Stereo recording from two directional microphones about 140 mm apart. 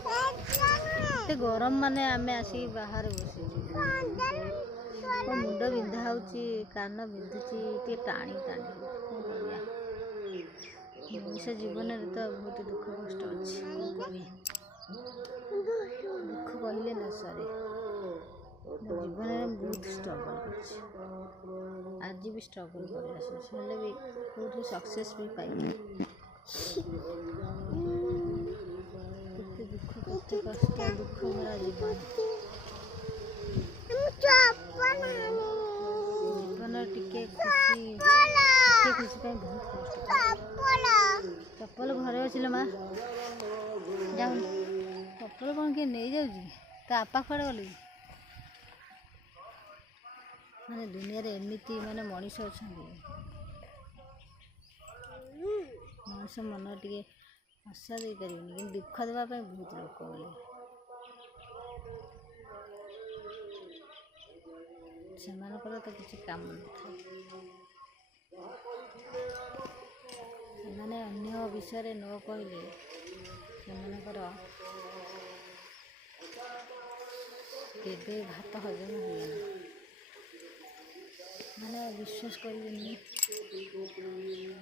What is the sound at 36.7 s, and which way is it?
A child's voice, 10° left (ahead or behind).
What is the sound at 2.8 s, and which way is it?
Speech, 20° left (ahead or behind).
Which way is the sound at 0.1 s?
Centre (ahead or behind).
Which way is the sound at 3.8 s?
10° left (ahead or behind).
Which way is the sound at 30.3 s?
15° left (ahead or behind).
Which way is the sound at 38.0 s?
5° left (ahead or behind).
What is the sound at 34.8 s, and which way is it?
A child's voice, 20° left (ahead or behind).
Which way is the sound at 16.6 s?
10° left (ahead or behind).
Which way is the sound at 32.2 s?
10° left (ahead or behind).